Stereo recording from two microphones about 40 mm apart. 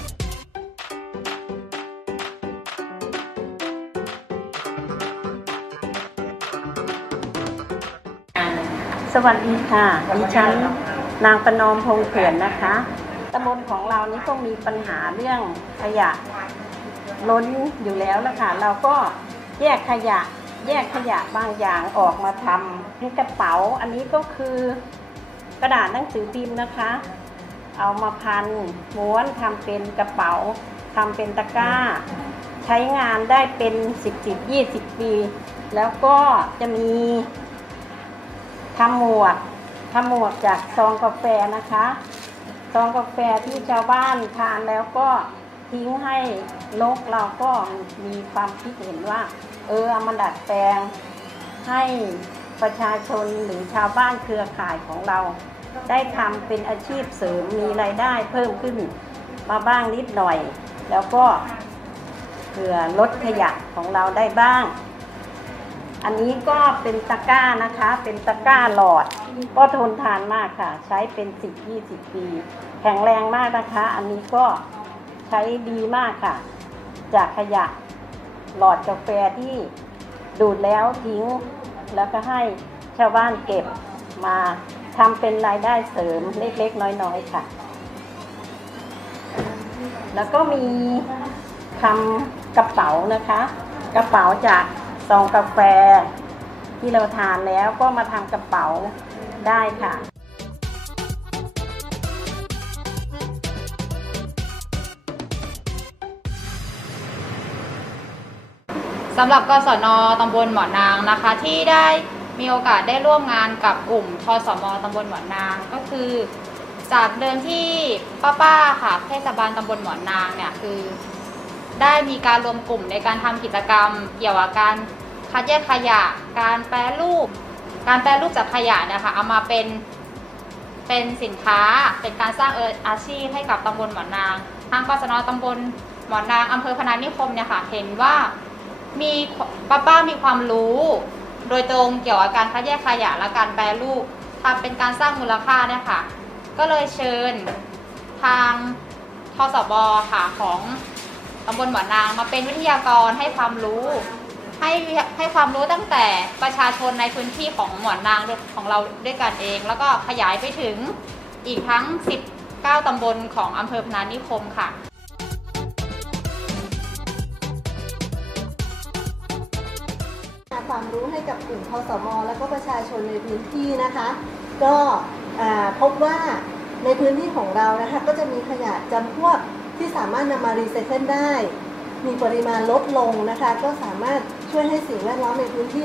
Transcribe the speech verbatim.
สวัสดีค่ะดิฉันนางประนอมพงษ์เขื่อนนะคะตำบลของเรานี่ก็มีปัญหาเรื่องขยะล้นอยู่แล้วนะคะเราก็แยกขยะแยกขยะบางอย่างออกมาทำเป็นกระเป๋าอันนี้ก็คือกระดาษหนังสือพิมพ์นะคะเอามาพันม้วนทำเป็นกระเป๋าทำเป็นตะกร้าใช้งานได้เป็นสิบสิบยี่สิบปีแล้วก็จะมีทำหมวกทำหมวกจากซองกาแฟนะคะซองกาแฟที่ชาวบ้านทานแล้วก็ทิ้งให้นกเราก็มีความคิดเห็นว่าเออเอามาดัดแปลงให้ประชาชนหรือชาวบ้านเครือข่ายของเราได้ทำเป็นอาชีพเสริมมีรายได้เพิ่มขึ้นมาบ้างนิดหน่อยแล้วก็เพื่อลดขยะของเราได้บ้างอันนี้ก็เป็นตะกร้านะคะเป็นตะกร้าหลอดก็ทนทานมากค่ะใช้เป็นสิบยี่สิบปีแข็งแรงมากนะคะอันนี้ก็ใช้ดีมากค่ะจากขยะหลอดกาแฟที่ดูดแล้วทิ้งแล้วก็ให้ชาวบ้านเก็บมาทำเป็นรายได้เสริมเล็กๆน้อยๆค่ะแล้วก็มีทำกระเป๋านะคะกระเป๋าจากซองกาแฟที่เราทานแล้วก็มาทำกระเป๋าได้ค่ะสำหรับกสน.ตำบลหมอนางนะคะที่ได้มีโอกาสได้ร่วมงานกับกลุ่มทสม.ตำบลหมอนางก็คือจากเดิมที่ป้าๆค่ะเทศบาลตำบลหมอนางเนี่ยคือได้มีการรวมกลุ่มในการทำกิจกรรมเกี่ยวกับการคัดแยกขยะการแปรรูปการแปรรูปจากขยะนะคะเอามาเป็นเป็นสินค้าเป็นการสร้างอาชีพให้กับตำบลหมอนางทางกสน.ตำบลหมอนางอำเภอพนัสนิคมเนี่ยค่ะเห็นว่ามีป้าป้ามีความรู้โดยตรงเกี่ยวกับการคัดแยกขยะและการแปรรูปทำเป็นการสร้างมูลค่าเนี่ยค่ะก็เลยเชิญทางทสบ.ค่ะของตำบลหมอนางมาเป็นวิทยากรให้ความรู้ให้ให้ความรู้ตั้งแต่ประชาชนในพื้นที่ของหมอนนางของเราด้วยกันเองแล้วก็ขยายไปถึงอีกทั้งสิบเก้าตำบลของอำเภอพนัสนิคมค่ะความรู้ให้กับกลุ่มทสม.และก็ประชาชนในพื้นที่นะคะก็พบว่าในพื้นที่ของเรานะคะก็จะมีขยะจำพวกที่สามารถนำมารีไซเคิลได้มีปริมาณลดลงนะคะก็สามารถช่วยให้สิ่งแวดล้อมในพื้นที่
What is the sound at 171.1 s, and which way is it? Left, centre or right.
A woman's voice, centre.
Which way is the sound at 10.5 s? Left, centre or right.
Centre.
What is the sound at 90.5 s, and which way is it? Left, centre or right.
Speech, centre.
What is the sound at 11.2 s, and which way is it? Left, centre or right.
A woman's voice, centre.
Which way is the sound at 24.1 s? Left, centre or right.
Centre.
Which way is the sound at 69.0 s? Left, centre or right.
Right.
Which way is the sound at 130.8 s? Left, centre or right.
Centre.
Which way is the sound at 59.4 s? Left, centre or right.
Centre.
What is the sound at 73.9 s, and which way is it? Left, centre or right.
A woman's voice, centre.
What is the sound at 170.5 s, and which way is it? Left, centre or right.
Music, centre.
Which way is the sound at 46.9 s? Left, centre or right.
Centre.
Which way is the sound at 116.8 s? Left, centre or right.
Centre.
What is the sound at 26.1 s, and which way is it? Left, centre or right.
A woman's voice, right.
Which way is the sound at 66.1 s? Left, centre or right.
Centre.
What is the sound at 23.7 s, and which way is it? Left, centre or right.
A woman's voice, centre.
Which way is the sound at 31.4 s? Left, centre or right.
Centre.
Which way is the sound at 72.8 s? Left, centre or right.
Centre.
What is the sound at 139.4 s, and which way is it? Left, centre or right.
A woman's voice, centre.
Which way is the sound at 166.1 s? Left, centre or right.
Centre.